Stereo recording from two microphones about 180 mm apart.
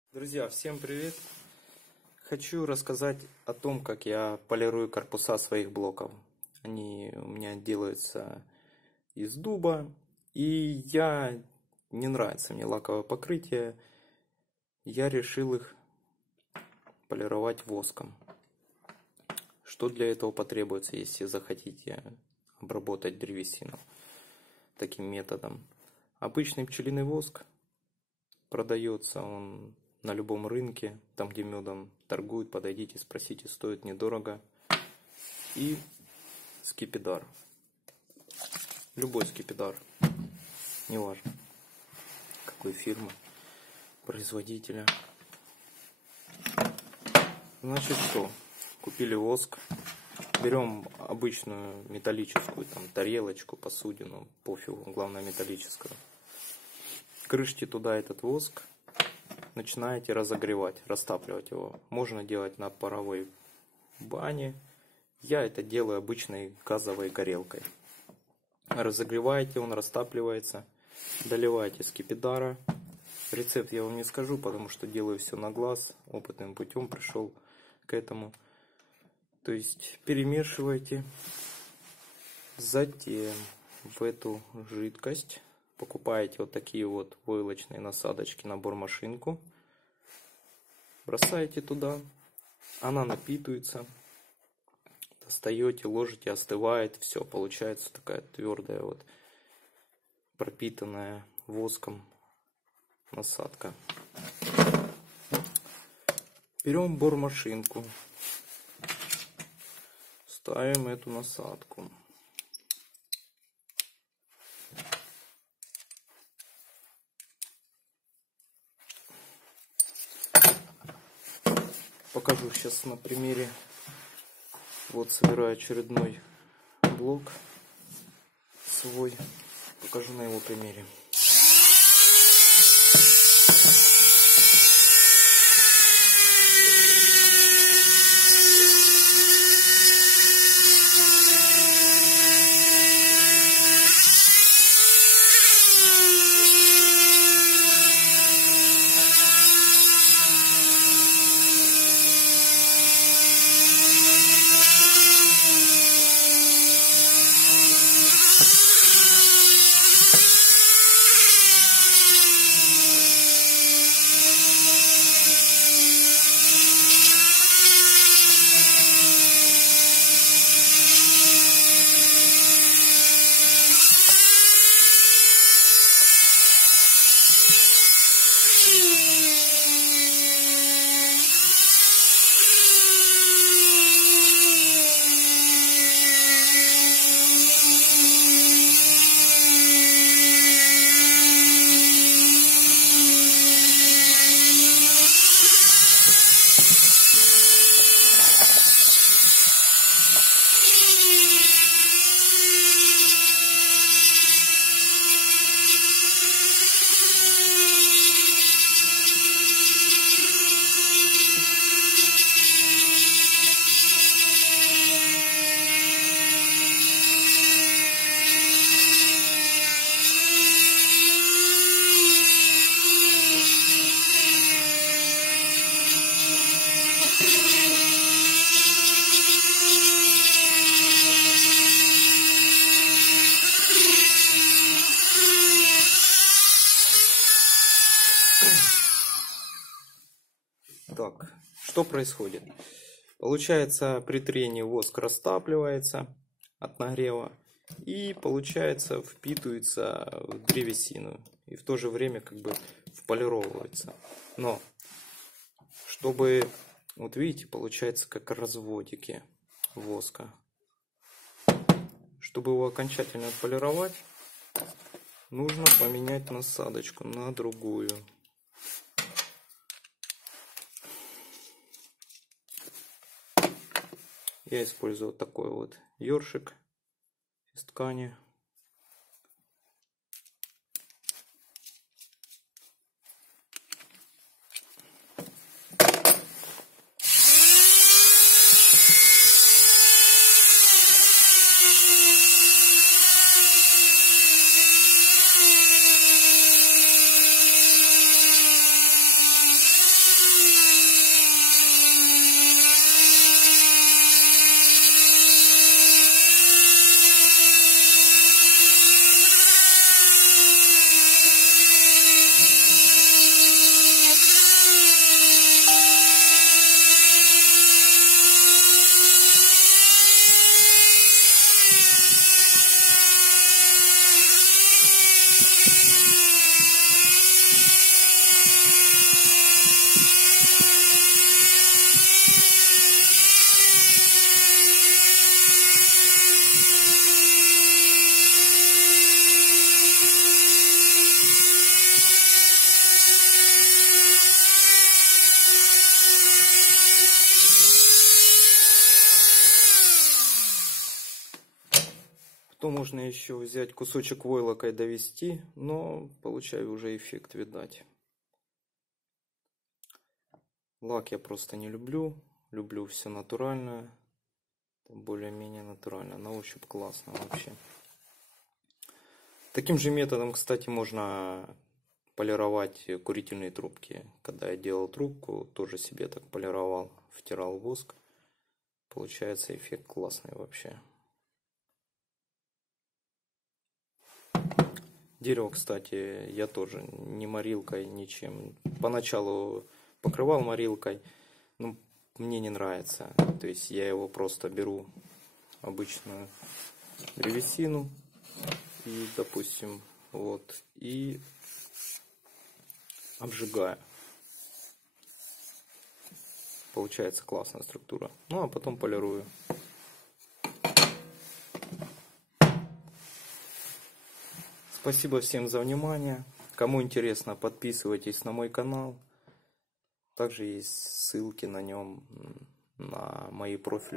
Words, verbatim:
Друзья, всем привет! Хочу рассказать о том, как я полирую корпуса своих блоков. Они у меня делаются из дуба, и я не нравится мне лаковое покрытие. Я решил их полировать воском. Что для этого потребуется, если захотите обработать древесину таким методом? Обычный пчелиный воск продается, он на любом рынке, там где медом торгуют, подойдите, спросите, стоит недорого. И скипидар, любой скипидар, неважно какой фирмы, производителя. Значит что, купили воск, берем обычную металлическую там тарелочку, посудину, пофигу, главное металлическую. Крышите туда этот воск, начинаете разогревать, растапливать его. Можно делать на паровой бане. Я это делаю обычной газовой горелкой. Разогреваете, он растапливается. Доливаете скипидара. Рецепт я вам не скажу, потому что делаю все на глаз. Опытным путем пришел к этому. То есть перемешиваете. Затем в эту жидкость покупаете вот такие вот войлочные насадочки, набор машинку. Бросаете туда. Она напитывается. Достаете, ложите, остывает. Все, получается такая твердая вот пропитанная воском насадка. Берем бормашинку. Ставим эту насадку. Покажу сейчас на примере. Вот собираю очередной блок свой. Покажу на его примере. Так, что происходит? Получается, при трении воск растапливается от нагрева и, получается, впитывается в древесину и в то же время как бы вполировывается. Но, чтобы, вот видите, получается как разводики воска. Чтобы его окончательно отполировать, нужно поменять насадочку на другую. Я использую вот такой вот ёршик из ткани. То можно еще взять кусочек войлока и довести, но получаю уже эффект видать. Лак я просто не люблю. Люблю все натуральное. Более-менее натурально. На ощупь классно вообще. Таким же методом, кстати, можно полировать курительные трубки. Когда я делал трубку, тоже себе так полировал. Втирал воск. Получается эффект классный вообще. Дерево, кстати, я тоже не морилкой, ничем. Поначалу покрывал морилкой, но мне не нравится. То есть я его просто беру, обычную древесину, и, допустим, вот, и обжигаю. Получается классная структура. Ну, а потом полирую. Спасибо всем за внимание. Кому интересно, подписывайтесь на мой канал. Также есть ссылки на нем на мои профили.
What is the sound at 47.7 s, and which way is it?
Speech, 10° left (ahead or behind).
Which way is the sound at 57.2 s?
10° left (ahead or behind).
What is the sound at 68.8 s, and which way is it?
Speech, 5° left (ahead or behind).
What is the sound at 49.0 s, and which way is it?
Speech, 10° left (ahead or behind).